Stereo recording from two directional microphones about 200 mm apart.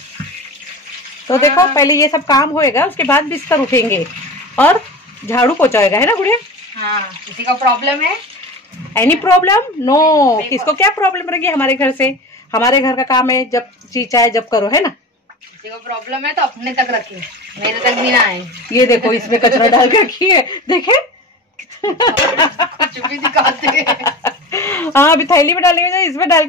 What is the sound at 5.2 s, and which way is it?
A woman's voice, 15° left (ahead or behind).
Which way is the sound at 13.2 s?
15° left (ahead or behind).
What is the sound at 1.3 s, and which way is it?
A woman's voice, 15° left (ahead or behind).